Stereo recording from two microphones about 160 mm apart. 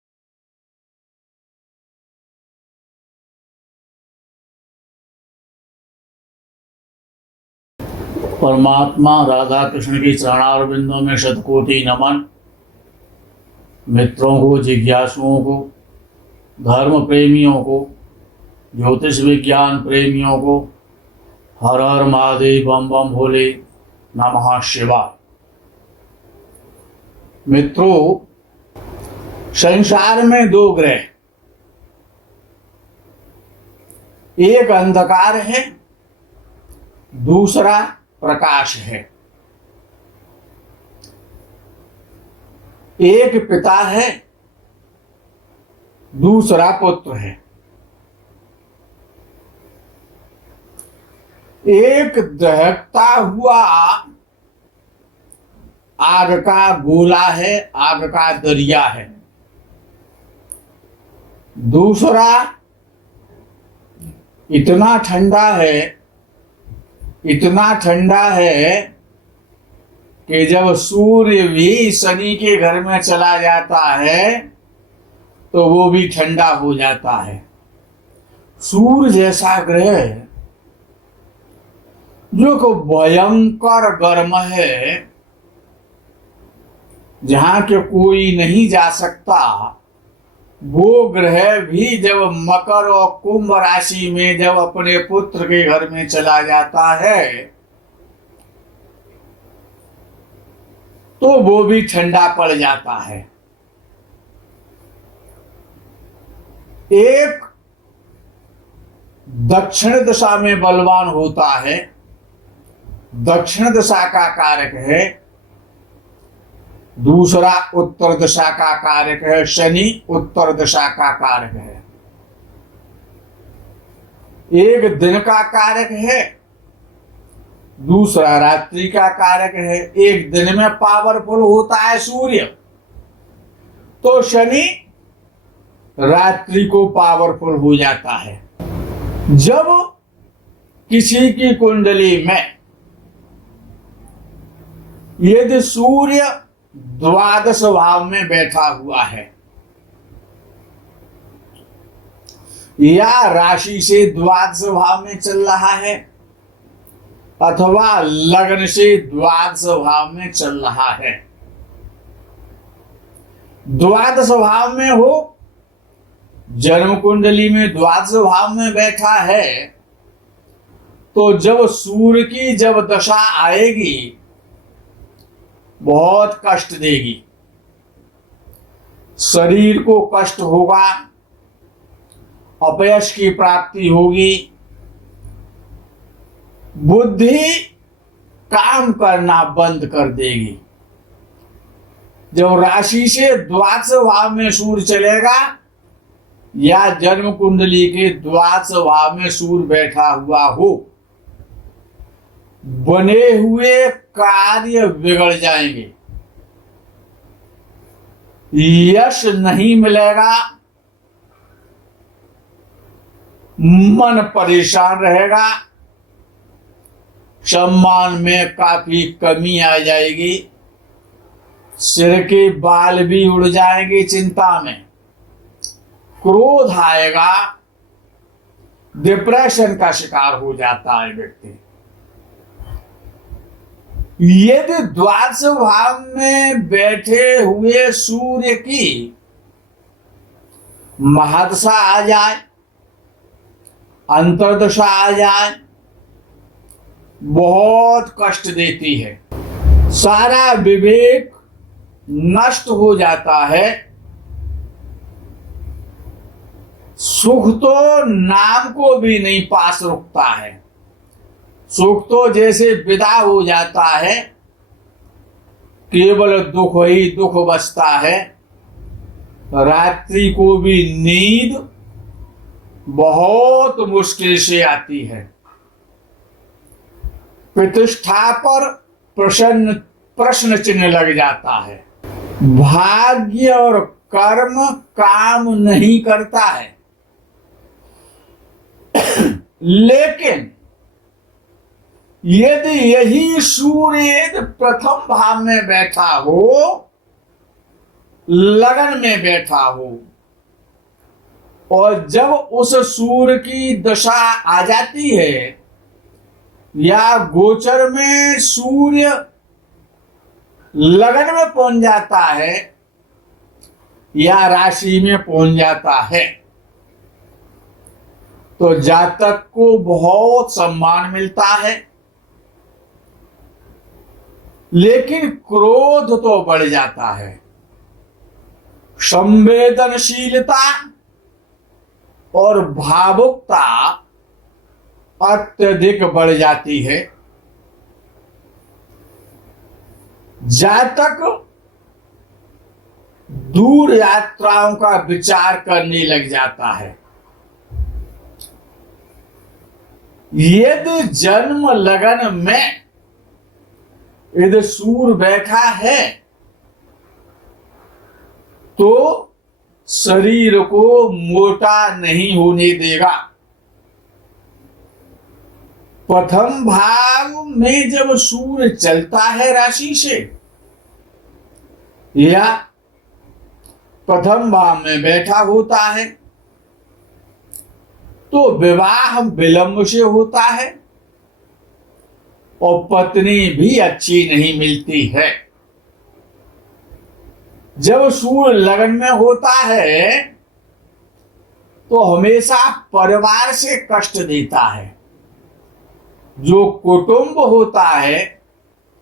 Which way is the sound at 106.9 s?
50° right (ahead or behind).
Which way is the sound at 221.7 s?
50° right (ahead or behind).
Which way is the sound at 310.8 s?
50° right (ahead or behind).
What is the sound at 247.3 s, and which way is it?
Speech, 55° right (ahead or behind).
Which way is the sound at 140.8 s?
55° right (ahead or behind).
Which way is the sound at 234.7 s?
50° right (ahead or behind).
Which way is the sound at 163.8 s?
50° right (ahead or behind).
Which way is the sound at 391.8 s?
50° right (ahead or behind).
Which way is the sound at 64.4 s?
55° right (ahead or behind).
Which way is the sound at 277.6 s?
50° right (ahead or behind).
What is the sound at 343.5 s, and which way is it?
Speech, 55° right (ahead or behind).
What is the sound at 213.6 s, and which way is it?
A man's voice, 50° right (ahead or behind).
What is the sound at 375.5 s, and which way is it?
Speech, 50° right (ahead or behind).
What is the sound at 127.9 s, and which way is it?
Speech, 50° right (ahead or behind).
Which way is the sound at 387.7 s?
50° right (ahead or behind).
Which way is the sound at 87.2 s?
50° right (ahead or behind).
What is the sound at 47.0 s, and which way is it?
Speech, 55° right (ahead or behind).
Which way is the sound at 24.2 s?
55° right (ahead or behind).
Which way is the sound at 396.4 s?
50° right (ahead or behind).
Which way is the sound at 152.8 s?
50° right (ahead or behind).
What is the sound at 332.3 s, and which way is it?
Speech, 50° right (ahead or behind).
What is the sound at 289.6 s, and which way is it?
Speech, 55° right (ahead or behind).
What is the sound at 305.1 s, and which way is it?
Speech, 50° right (ahead or behind).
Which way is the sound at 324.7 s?
55° right (ahead or behind).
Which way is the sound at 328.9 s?
50° right (ahead or behind).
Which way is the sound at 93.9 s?
50° right (ahead or behind).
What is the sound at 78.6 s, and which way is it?
Speech, 50° right (ahead or behind).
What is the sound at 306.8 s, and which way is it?
Speech, 50° right (ahead or behind).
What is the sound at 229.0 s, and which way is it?
A man's voice, 50° right (ahead or behind).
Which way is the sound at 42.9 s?
50° right (ahead or behind).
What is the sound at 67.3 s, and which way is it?
Speech, 50° right (ahead or behind).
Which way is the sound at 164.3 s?
50° right (ahead or behind).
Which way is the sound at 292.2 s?
55° right (ahead or behind).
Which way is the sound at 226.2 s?
50° right (ahead or behind).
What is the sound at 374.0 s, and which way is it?
A man's voice, 55° right (ahead or behind).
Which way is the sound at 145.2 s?
50° right (ahead or behind).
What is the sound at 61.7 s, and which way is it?
Speech, 50° right (ahead or behind).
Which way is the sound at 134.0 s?
55° right (ahead or behind).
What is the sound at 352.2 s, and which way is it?
Speech, 55° right (ahead or behind).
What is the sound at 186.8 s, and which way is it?
A man's voice, 50° right (ahead or behind).